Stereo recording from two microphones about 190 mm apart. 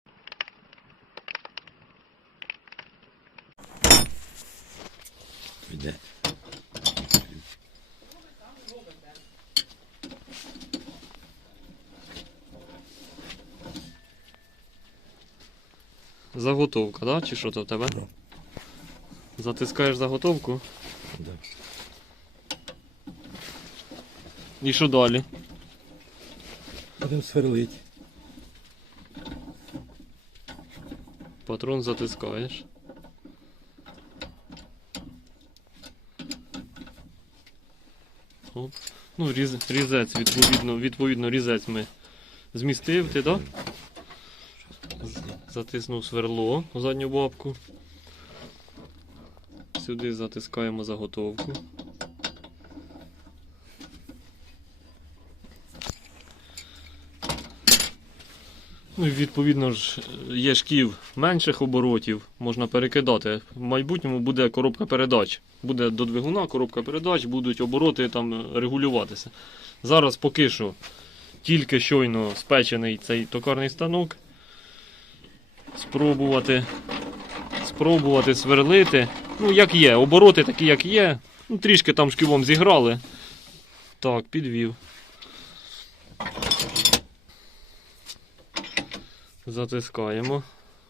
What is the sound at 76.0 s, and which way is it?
Speech, 5° right (ahead or behind).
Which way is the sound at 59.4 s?
15° left (ahead or behind).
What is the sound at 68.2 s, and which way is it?
Speech, 10° left (ahead or behind).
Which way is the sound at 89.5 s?
5° right (ahead or behind).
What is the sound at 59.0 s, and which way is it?
Speech, centre (ahead or behind).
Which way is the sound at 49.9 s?
10° right (ahead or behind).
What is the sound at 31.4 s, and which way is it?
Speech, 5° right (ahead or behind).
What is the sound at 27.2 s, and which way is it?
Speech, 75° right (ahead or behind).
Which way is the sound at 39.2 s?
5° right (ahead or behind).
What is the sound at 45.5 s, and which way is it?
Speech, centre (ahead or behind).